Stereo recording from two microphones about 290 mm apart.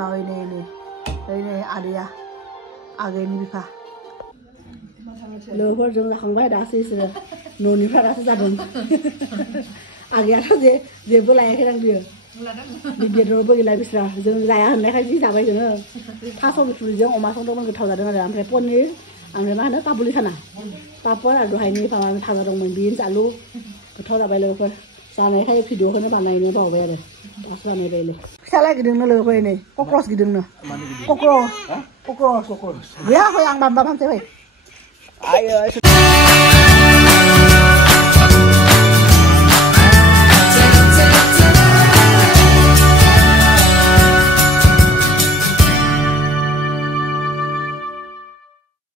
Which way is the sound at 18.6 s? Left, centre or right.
Left.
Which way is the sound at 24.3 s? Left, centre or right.
Left.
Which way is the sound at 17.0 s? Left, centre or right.
Left.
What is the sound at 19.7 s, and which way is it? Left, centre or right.
Speech, left.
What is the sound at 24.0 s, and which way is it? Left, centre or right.
Speech, left.